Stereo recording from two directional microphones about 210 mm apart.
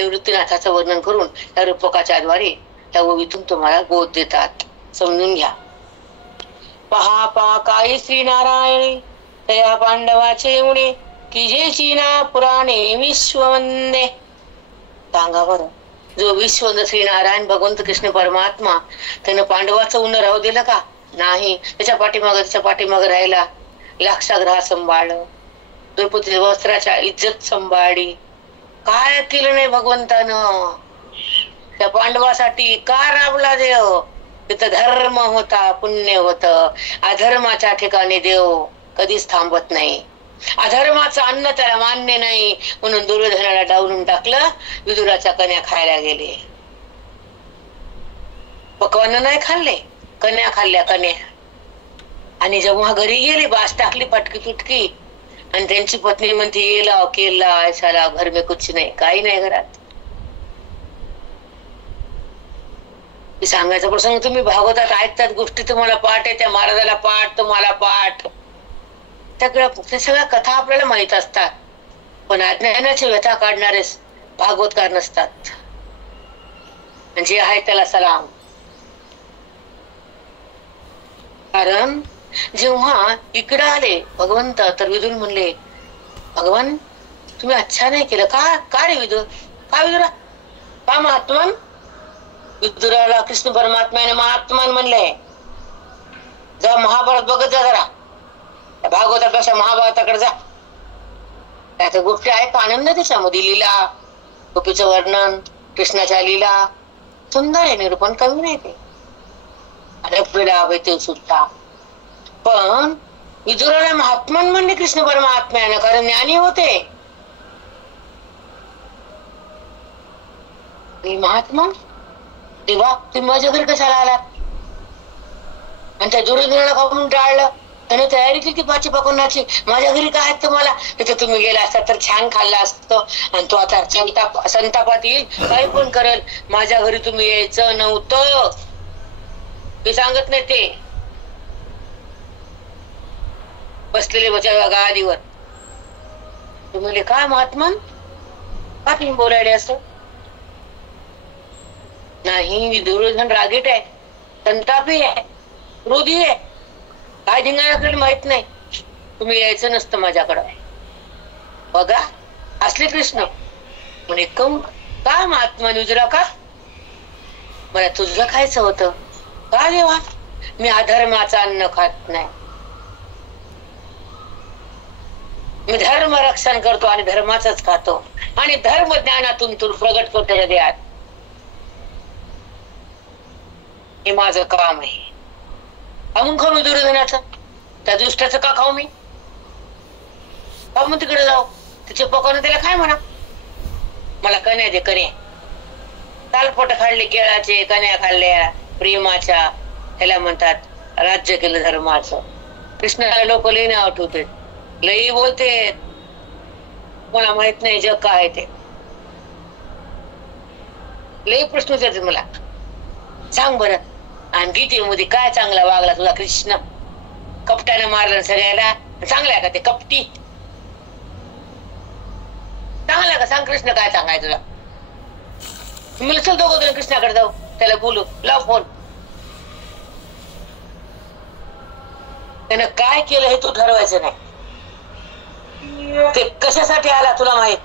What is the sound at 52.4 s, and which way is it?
A woman's voice, 45° right (ahead or behind).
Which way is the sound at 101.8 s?
45° right (ahead or behind).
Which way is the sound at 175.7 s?
45° right (ahead or behind).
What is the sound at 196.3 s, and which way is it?
A woman's voice, 45° right (ahead or behind).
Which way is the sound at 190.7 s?
45° right (ahead or behind).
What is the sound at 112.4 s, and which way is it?
A man's voice, 50° right (ahead or behind).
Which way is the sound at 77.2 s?
45° right (ahead or behind).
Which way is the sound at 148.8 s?
45° right (ahead or behind).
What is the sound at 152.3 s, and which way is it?
A woman's voice, 40° right (ahead or behind).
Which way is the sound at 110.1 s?
45° right (ahead or behind).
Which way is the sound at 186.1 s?
45° right (ahead or behind).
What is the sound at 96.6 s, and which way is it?
A man's voice, 50° right (ahead or behind).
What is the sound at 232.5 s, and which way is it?
A woman's voice, 45° right (ahead or behind).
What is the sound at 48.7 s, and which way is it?
A woman's voice, 40° right (ahead or behind).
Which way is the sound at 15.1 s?
40° right (ahead or behind).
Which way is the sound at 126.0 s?
50° right (ahead or behind).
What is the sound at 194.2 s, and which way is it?
A woman's voice, 45° right (ahead or behind).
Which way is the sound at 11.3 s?
40° right (ahead or behind).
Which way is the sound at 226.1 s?
40° right (ahead or behind).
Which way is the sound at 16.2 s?
40° right (ahead or behind).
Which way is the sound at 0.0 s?
40° right (ahead or behind).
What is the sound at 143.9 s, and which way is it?
Speech, 40° right (ahead or behind).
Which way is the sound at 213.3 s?
40° right (ahead or behind).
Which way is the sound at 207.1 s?
40° right (ahead or behind).